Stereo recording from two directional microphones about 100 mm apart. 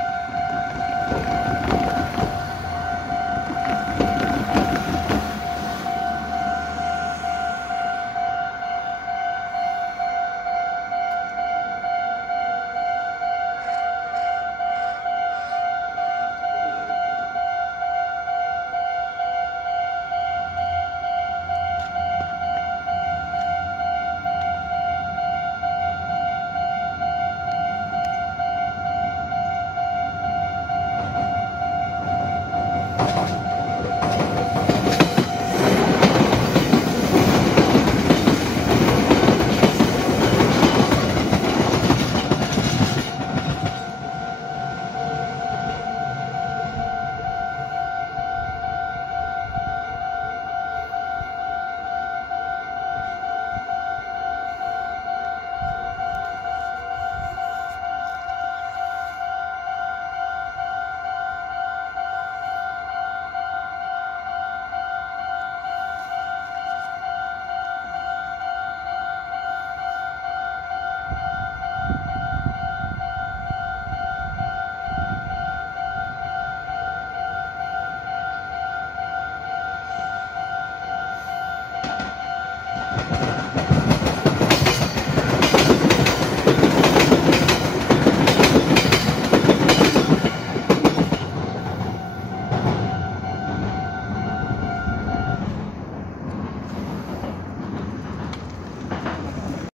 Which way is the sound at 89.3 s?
15° left (ahead or behind).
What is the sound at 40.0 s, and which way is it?
Train, 20° left (ahead or behind).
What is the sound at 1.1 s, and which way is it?
Train, 5° left (ahead or behind).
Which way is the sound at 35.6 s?
10° right (ahead or behind).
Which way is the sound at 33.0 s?
20° left (ahead or behind).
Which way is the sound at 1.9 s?
10° right (ahead or behind).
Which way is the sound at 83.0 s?
30° left (ahead or behind).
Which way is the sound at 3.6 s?
15° left (ahead or behind).